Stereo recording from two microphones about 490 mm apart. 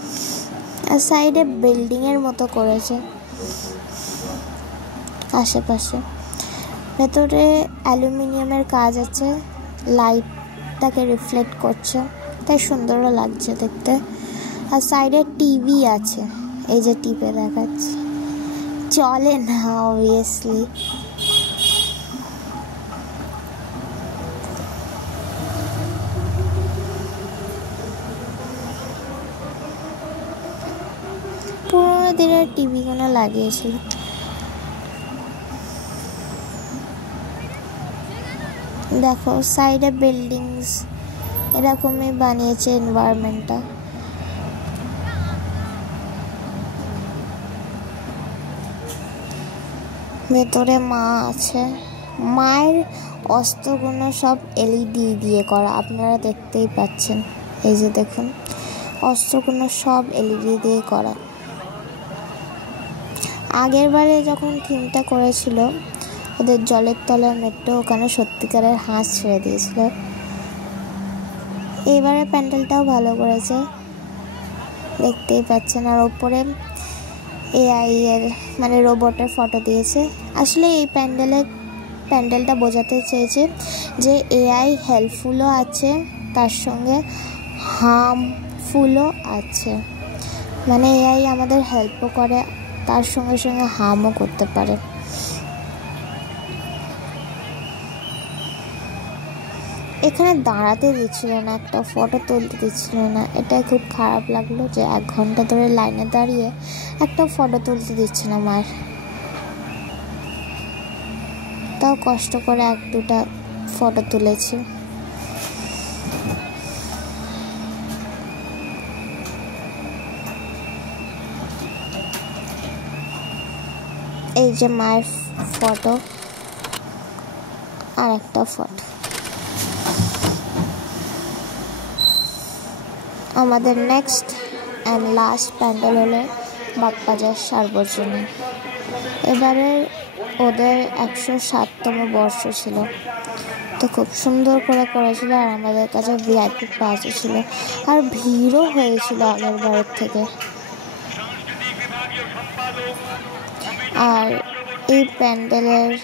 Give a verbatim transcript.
আর সাইডে বিল্ডিং এর মতো করেছে আশেপাশে। ভেতরে অ্যালুমিনিয়ামের কাজ আছে, লাইটটাকে রিফ্লেক্ট করছে, তাই সুন্দরও লাগছে দেখতে। আর সাইডে টিভি আছে, এই যে টিপে দেখাচ্ছি, চলে না অবভিয়াসলি। পুরোনো দিনের টিভিগুলো লাগিয়েছিল। দেখো সাইডে বিল্ডিংস এরকমই বানিয়েছে এনভায়রনমেন্টটা। ভেতরে মা আছে, মায়ের অস্ত্রগুলো সব এলইডি দিয়ে করা, আপনারা দেখতেই পাচ্ছেন। এই যে দেখুন অস্ত্রগুলো সব এলইডি দিয়ে করা। আগের বারে যখন থিমটা করেছিল ওদের জলের তলার মেট্রো, ওখানে সত্যিকারের হাঁস ছেড়ে দিয়েছিল। এবারে প্যান্ডেলটাও ভালো করেছে, দেখতেই পাচ্ছেন। আর ওপরে এআই এর মানে রোবটের ফটো দিয়েছে। আসলে এই প্যান্ডেলে প্যান্ডেলটা বোঝাতে চেয়েছে যে এআই হেল্পফুলও আছে, তার সঙ্গে হার্মফুলও আছে। মানে এআই আমাদের হেল্পও করে, তার সঙ্গে সঙ্গে হার্মও করতে পারে। এখানে দাঁড়াতে দিচ্ছিল না, একটা ফটো তুলতে দিচ্ছিল না, এটাই খুব খারাপ লাগলো যে এক ঘন্টা ধরে লাইনে দাঁড়িয়ে একটা ফটো তুলতে দিচ্ছে না মায়ের। তাও কষ্ট করে এক দুটা ফটো তুলেছি। এই যে মায়ের ফটো আর একটা ফটো। আমাদের নেক্সট অ্যান্ড লাস্ট প্যান্ডেল হলো বাগবাজার সার্বজনীন। এবারে ওদের একশো সাততম বর্ষ ছিল, তো খুব সুন্দর করে করেছিল। আর আমাদের কাছে ভিআইপি পাসও ছিল, আর ভিড়ও হয়েছিল আগের বারের থেকে। আর এই প্যান্ডেলের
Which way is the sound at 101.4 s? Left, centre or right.
Right.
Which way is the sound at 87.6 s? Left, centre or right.
Right.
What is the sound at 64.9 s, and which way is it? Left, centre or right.
Music, right.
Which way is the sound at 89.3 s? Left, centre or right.
Right.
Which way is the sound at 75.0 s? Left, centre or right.
Right.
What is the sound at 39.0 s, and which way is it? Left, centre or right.
A woman's voice, right.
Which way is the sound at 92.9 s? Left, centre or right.
Right.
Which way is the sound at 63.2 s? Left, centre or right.
Right.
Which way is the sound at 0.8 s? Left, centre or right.
Right.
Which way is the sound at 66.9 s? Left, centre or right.
Right.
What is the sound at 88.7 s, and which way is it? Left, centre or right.
Speech, right.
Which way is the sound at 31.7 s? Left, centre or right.
Right.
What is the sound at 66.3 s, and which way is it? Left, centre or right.
A woman's voice, right.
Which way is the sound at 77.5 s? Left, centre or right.
Right.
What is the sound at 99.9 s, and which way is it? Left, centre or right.
Speech, right.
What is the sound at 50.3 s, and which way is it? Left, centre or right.
Music, right.